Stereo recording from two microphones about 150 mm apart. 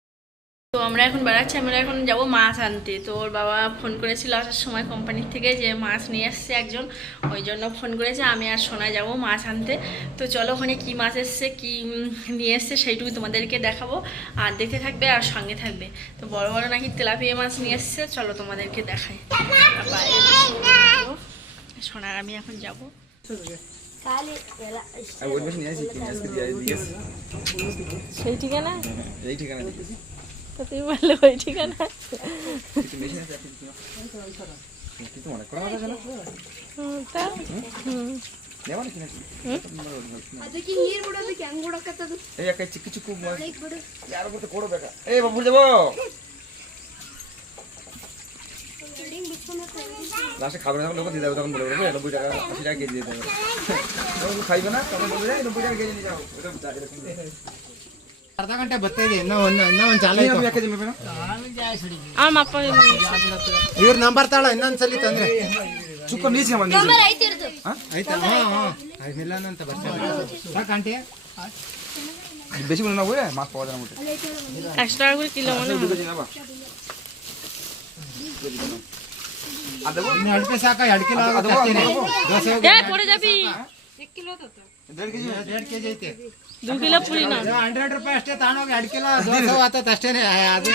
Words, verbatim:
তো আমরা এখন বেড়াচ্ছি, আমরা এখন যাবো মাছ আনতে। তো ওর বাবা ফোন করেছিল আসার সময় কোম্পানির থেকে যে মাছ নিয়ে আসছে একজন, ওই জন্য ফোন করেছে। আমি আর সোনা যাবো মাছ আনতে। তো চলো ওখানে কী মাছ এসছে, কী নিয়ে এসছে সেইটুকু তোমাদেরকে দেখাবো, আর দেখতে থাকবে আর সঙ্গে থাকবে। তো বড় বড় নাকি তেলাপিয়া মাছ নিয়ে এসছে, চলো তোমাদেরকে দেখাই। সোনার আমি এখন যাবো। সেই ঠিকানা এই ঠিকানা তুই বললে ওই ঠিকানা লাস্টে খাবে না লোক দিয়ে দেবে, তখন বলে দেবে নব্বই টাকা আশি টাকা কেজি দিয়ে দেবে। খাইবে না তখন বলবে নব্বই টাকা কেজি নিয়ে যাও। আধা ঘন্টা বতাই না না ಚಾಲೈ তো ಯಾಕೆ ಜಮೆ ಬೇಡ ಆ ಮಪ್ಪ ಇವ್ರ ನಂಬರ್ ತಾಳ ಇನ್ನೊಂದ್ಸಲಿ ತಂದ್ರೆ ಚುಕ್ಕ ನೀಚೆ ಮಂದಿ ನಂಬರ್ ಐತಿ ಇರ್ತು ಹಾ ಐತಾ ಹಾ ಹಾ ಐ ಮಿಲನ್ ಅಂತ ಬರ್ತಾರೆ ಸಾಕ ಆಂಟಿ বেশি বলে না ওরে মাছ পাওয়া যায় না মোটে একশো টাকা করে কিলো মনে দুটো দিনা বা আদবো ಅಡ್ಕೆ ಸಾಕ ಎರಡು ಕಿಲೋ ಆಗುತ್ತೆ ಏ ಪড়ে যাবি এক কিলো তো দেড় কেজি দেড় কেজি ಐತೆ दो किलो पूरी ना सौ रुपए ಅಷ್ಟೇ ತಾನೋಗಿ ಎರಡು ಕಿಲೋ ದೋಸೆ ಆತ ಅಷ್ಟೇನೆ ಅದು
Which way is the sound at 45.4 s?
70° right (ahead or behind).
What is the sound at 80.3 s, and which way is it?
Speech, 90° left.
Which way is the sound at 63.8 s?
20° left (ahead or behind).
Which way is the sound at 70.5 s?
90° left.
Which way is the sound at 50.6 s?
75° right (ahead or behind).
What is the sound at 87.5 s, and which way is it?
Speech, 90° left.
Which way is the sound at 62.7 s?
20° right (ahead or behind).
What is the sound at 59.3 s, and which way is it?
Speech, 35° left (ahead or behind).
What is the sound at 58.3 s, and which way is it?
Speech, 90° left.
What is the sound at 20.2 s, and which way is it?
Child singing, 20° left (ahead or behind).